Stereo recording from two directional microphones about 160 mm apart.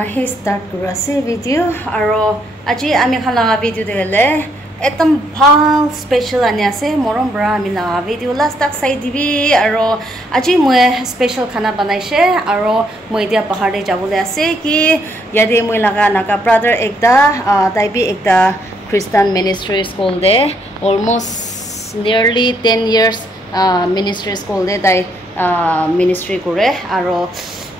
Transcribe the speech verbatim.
He start kura se video aro aji ami khala video de le etam bhal special ani ase morom bra ami la video last tak sai dibi aro aji moi special khana banaise aro moi dia pahar de jabole ase ki yade moi laga naga brother ekta daibi ekta Christian ministry school de almost nearly ten years uh, ministry school de dai uh, ministry kore aro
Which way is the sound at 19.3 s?
25° left (ahead or behind).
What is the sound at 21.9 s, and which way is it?
A woman's voice, 30° left (ahead or behind).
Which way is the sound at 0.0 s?
10° left (ahead or behind).